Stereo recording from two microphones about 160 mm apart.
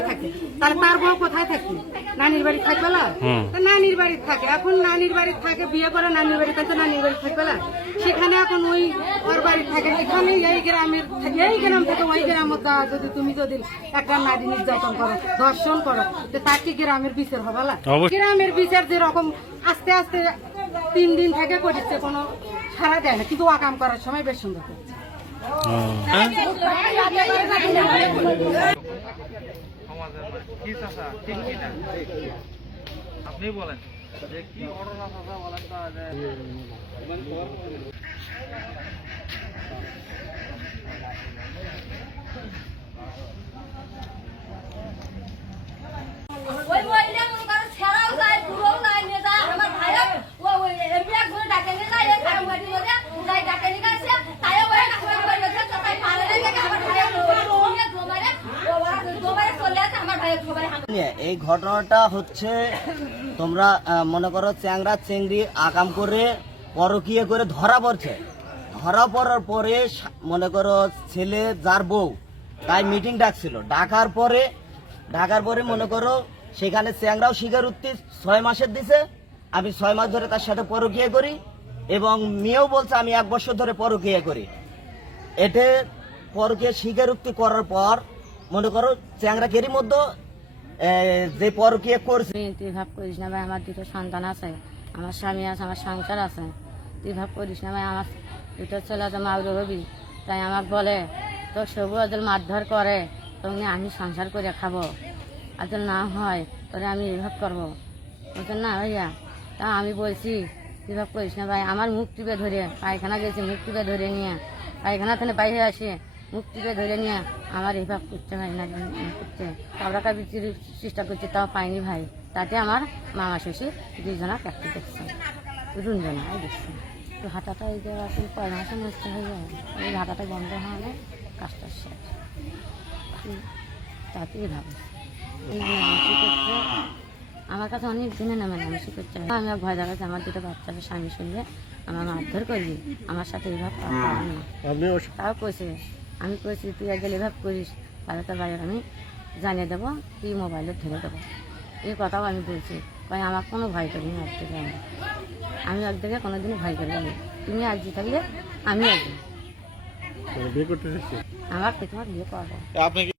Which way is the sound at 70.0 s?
30° right (ahead or behind).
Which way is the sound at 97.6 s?
25° right (ahead or behind).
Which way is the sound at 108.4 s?
30° right (ahead or behind).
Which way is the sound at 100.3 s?
30° right (ahead or behind).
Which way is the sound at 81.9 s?
25° right (ahead or behind).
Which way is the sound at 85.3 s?
25° right (ahead or behind).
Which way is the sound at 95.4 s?
30° right (ahead or behind).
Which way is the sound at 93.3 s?
25° right (ahead or behind).